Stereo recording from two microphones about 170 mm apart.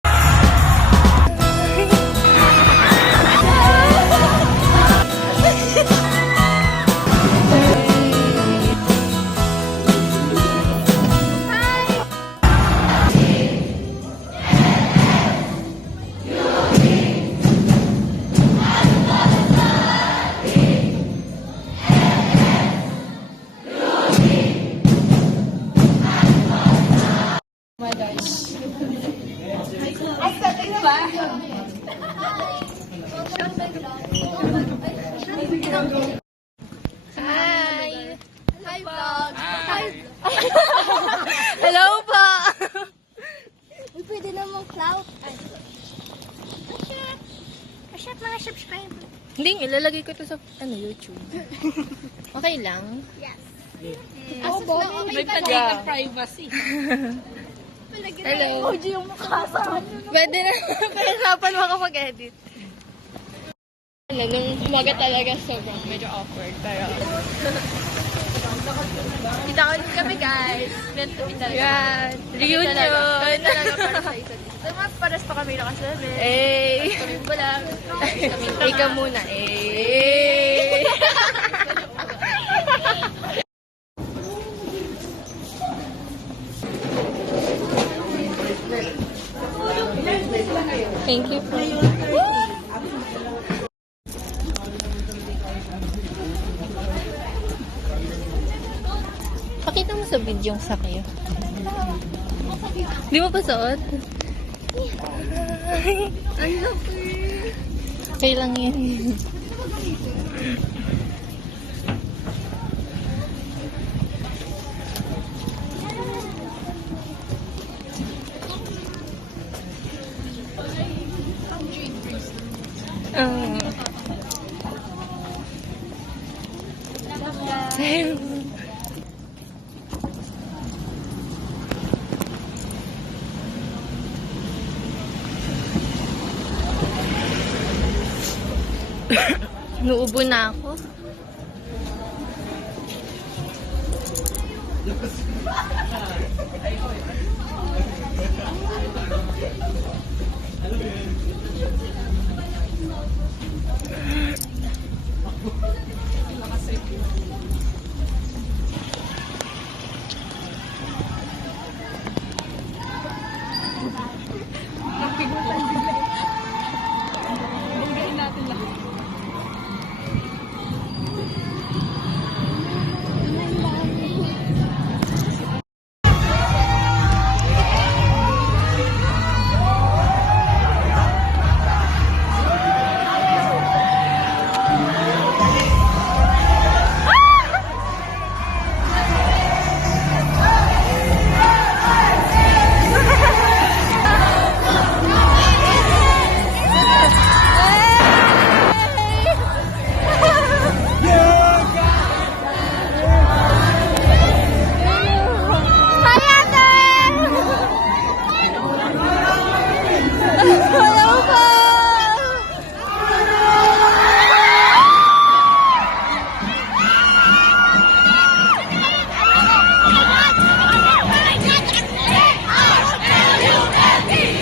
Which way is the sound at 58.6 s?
5° right (ahead or behind).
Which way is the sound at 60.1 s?
70° right (ahead or behind).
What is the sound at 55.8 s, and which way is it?
A woman's voice, 65° right (ahead or behind).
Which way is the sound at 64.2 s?
50° right (ahead or behind).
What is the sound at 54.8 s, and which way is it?
Speech, 55° right (ahead or behind).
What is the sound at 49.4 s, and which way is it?
Speech, 30° right (ahead or behind).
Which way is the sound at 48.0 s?
5° right (ahead or behind).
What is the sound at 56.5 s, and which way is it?
A man's voice, 10° right (ahead or behind).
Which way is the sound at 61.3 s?
15° right (ahead or behind).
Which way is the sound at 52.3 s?
35° left (ahead or behind).